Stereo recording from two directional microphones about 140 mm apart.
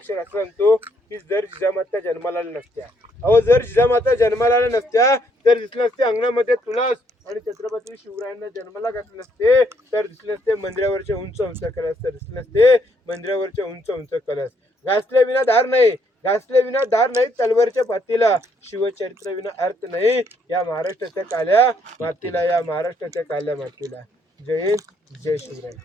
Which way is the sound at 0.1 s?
15° left (ahead or behind).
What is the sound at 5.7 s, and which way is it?
Speech, 30° left (ahead or behind).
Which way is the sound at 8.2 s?
25° left (ahead or behind).